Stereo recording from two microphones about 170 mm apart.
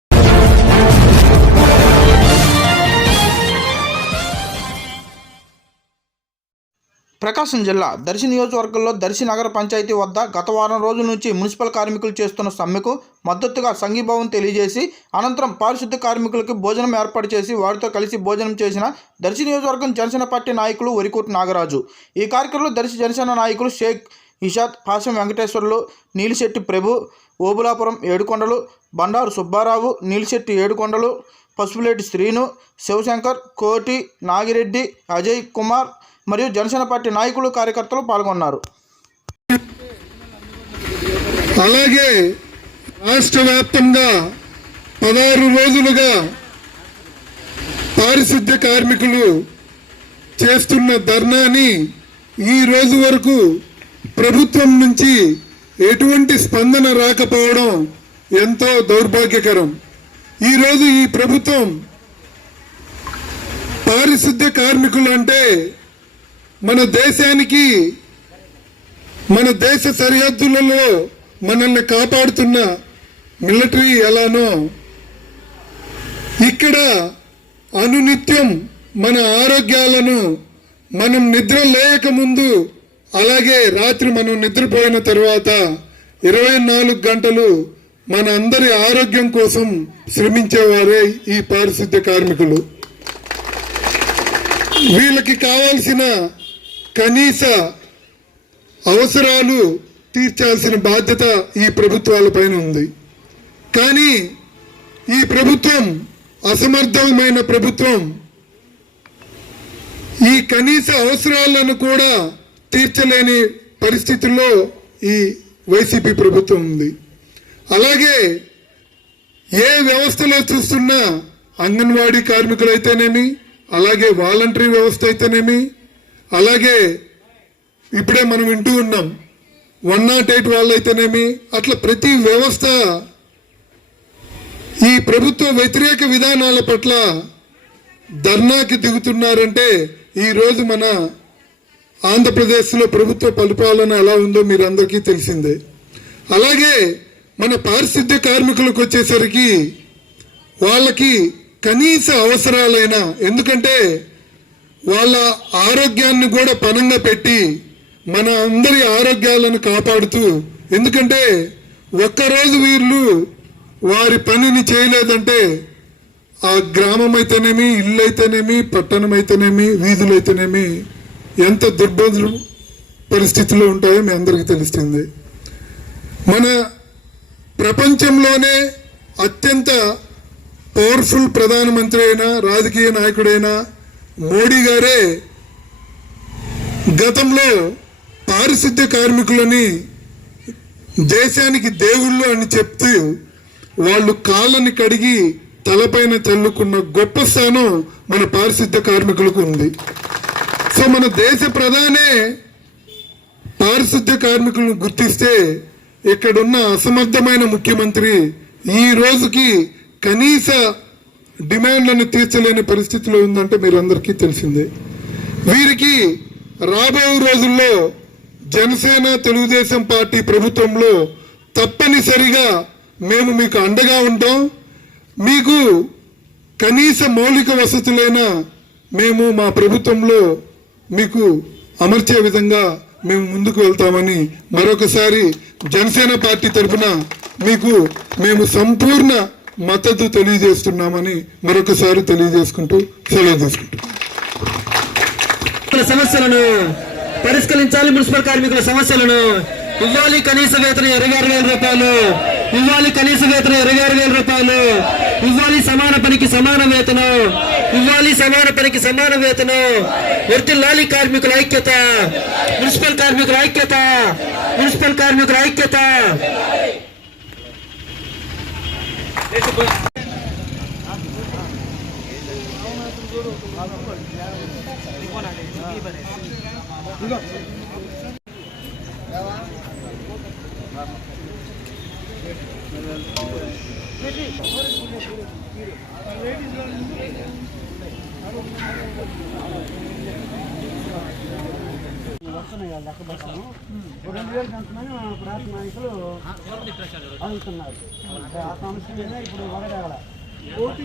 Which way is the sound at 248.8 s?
90° right.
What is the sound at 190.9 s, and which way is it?
A man's voice, 50° right (ahead or behind).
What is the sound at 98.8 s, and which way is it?
A man's voice, 55° right (ahead or behind).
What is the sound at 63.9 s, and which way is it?
A man's voice, 45° right (ahead or behind).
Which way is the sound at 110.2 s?
55° right (ahead or behind).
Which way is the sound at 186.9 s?
50° right (ahead or behind).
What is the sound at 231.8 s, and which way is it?
A man's voice, 55° right (ahead or behind).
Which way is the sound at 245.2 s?
55° right (ahead or behind).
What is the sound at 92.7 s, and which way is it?
Crumpling, 50° right (ahead or behind).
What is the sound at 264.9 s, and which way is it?
A man's voice, 55° right (ahead or behind).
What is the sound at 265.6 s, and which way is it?
A man's voice, 50° right (ahead or behind).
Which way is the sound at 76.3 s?
50° right (ahead or behind).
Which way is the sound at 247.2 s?
50° right (ahead or behind).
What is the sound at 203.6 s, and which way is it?
A man's voice, 55° right (ahead or behind).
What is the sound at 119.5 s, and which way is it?
A man's voice, 50° right (ahead or behind).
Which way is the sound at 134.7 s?
50° right (ahead or behind).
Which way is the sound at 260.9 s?
55° right (ahead or behind).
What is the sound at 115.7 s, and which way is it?
A man's voice, 55° right (ahead or behind).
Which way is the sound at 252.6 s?
55° right (ahead or behind).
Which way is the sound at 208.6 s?
50° right (ahead or behind).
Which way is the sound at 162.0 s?
55° right (ahead or behind).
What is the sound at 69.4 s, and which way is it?
A man's voice, 50° right (ahead or behind).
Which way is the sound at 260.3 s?
90° right.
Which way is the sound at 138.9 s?
55° right (ahead or behind).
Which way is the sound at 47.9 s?
55° right (ahead or behind).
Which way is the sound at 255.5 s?
55° right (ahead or behind).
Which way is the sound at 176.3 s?
50° right (ahead or behind).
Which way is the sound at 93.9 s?
55° right (ahead or behind).